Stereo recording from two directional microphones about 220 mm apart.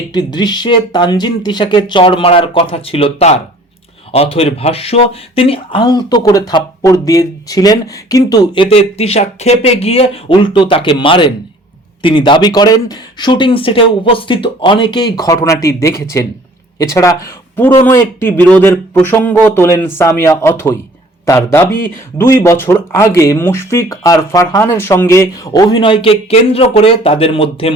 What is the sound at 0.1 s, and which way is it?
Speech, 20° left (ahead or behind).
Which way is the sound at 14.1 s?
25° left (ahead or behind).